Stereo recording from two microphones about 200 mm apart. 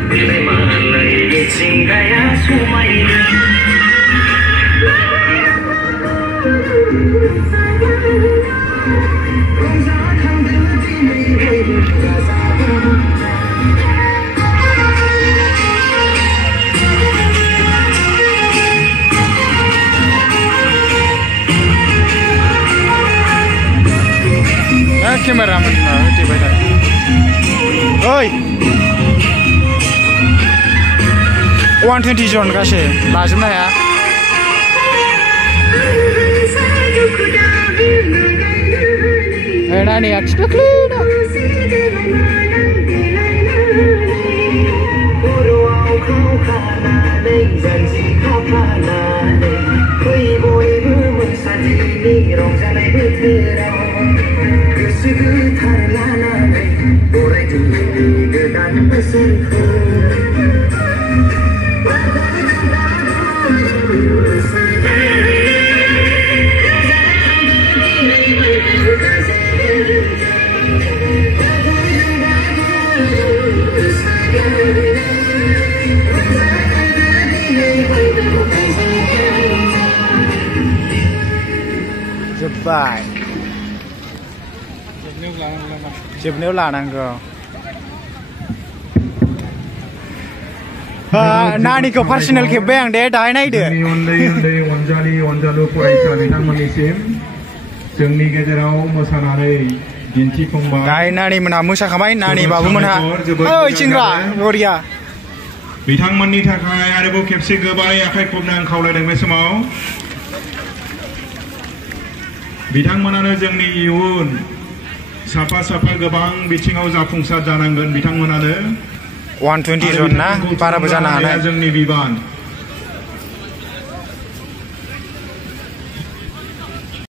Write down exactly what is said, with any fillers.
Cameraman na di ba tayo? Oi! one twenty জন kasi lazim na ya. Eh nani actually clean. Goodbye. Jibneu lananggo. Nani ko personal ke bang de dai nai de. Ondai ondai onjali onjalu faraisa bitangmonisim जोंनि गेजेराव मोसानानै दिन्थिफुंबाय. गाय नानि मोना मोसाखाबाय नानि बाबु मोनहा. ओइ चिंग्रा बरिया. बिथांमोननि थाखाय आरोबाव खेबसे गोबारै आखाइ खबनो आं खावलायदों बे समाव. बिथांमोनानो जोंनि इयुन साफा साफा गोबां बिथिङाव जाफुंसार जानांगोन बिथांमोनानो one twenty জন ना बाराबो जानो हानाय जोंनि बिबान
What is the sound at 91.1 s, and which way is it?
A man's voice, centre (ahead or behind).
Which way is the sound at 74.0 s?
45° left (ahead or behind).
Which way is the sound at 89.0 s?
50° left (ahead or behind).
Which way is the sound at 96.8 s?
55° left (ahead or behind).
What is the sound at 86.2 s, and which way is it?
A man's voice, 5° left (ahead or behind).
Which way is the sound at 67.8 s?
20° left (ahead or behind).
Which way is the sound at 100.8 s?
10° right (ahead or behind).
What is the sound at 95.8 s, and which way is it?
A man's voice, 10° right (ahead or behind).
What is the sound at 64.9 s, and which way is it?
Music, 75° left (ahead or behind).